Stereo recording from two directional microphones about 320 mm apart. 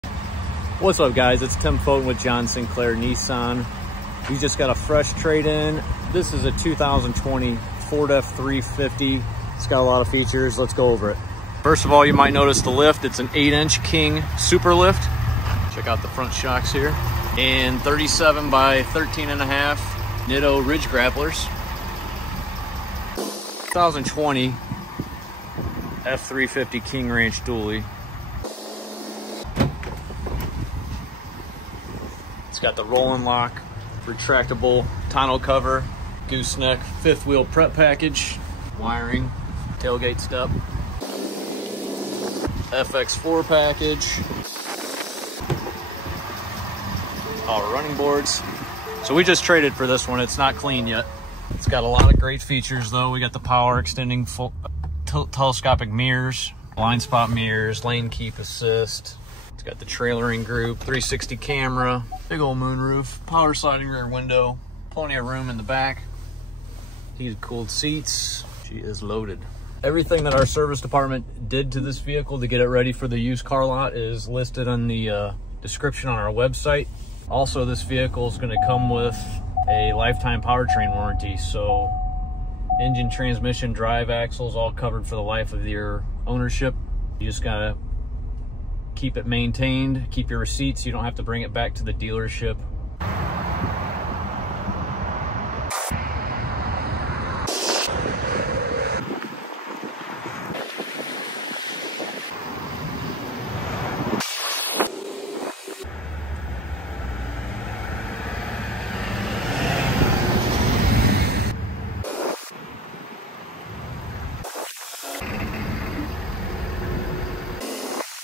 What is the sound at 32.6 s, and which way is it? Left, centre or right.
Speech, centre.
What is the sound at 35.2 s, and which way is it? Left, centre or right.
Speech, centre.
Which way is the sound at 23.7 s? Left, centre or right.
Centre.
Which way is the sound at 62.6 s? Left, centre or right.
Centre.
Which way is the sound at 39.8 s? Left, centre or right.
Centre.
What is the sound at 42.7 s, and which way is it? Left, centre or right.
Speech, centre.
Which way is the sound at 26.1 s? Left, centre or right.
Centre.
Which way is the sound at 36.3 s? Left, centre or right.
Centre.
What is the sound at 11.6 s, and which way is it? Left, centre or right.
Speech, centre.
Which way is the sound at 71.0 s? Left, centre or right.
Centre.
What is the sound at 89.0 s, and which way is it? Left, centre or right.
Speech, centre.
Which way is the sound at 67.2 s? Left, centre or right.
Centre.